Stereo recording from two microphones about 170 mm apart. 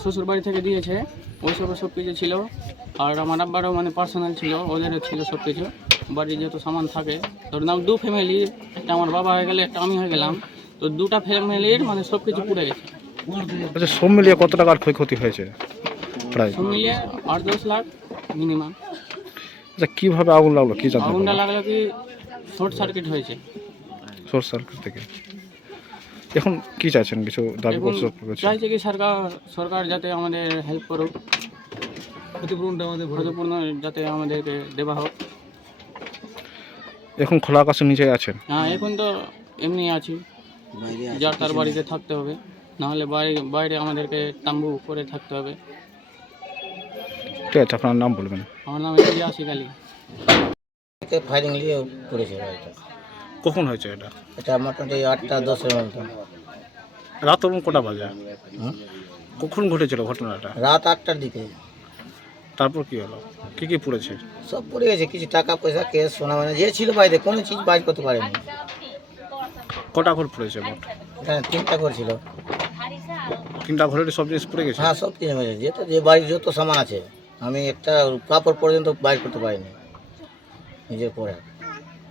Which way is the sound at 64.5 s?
25° right (ahead or behind).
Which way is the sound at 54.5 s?
25° right (ahead or behind).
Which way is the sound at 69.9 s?
Centre (ahead or behind).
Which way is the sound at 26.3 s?
5° right (ahead or behind).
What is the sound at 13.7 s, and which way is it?
Speech, 5° right (ahead or behind).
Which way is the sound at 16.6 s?
30° right (ahead or behind).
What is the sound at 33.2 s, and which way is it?
Speech, 30° right (ahead or behind).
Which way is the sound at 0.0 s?
35° right (ahead or behind).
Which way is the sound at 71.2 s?
25° right (ahead or behind).